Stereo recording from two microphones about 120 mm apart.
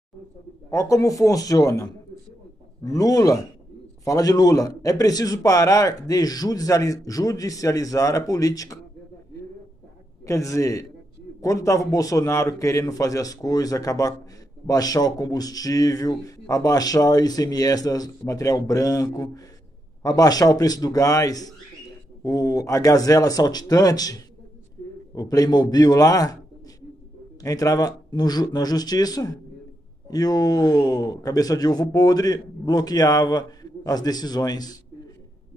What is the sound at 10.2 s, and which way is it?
A man's voice, 25° left (ahead or behind).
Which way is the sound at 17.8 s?
30° left (ahead or behind).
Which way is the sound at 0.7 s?
25° left (ahead or behind).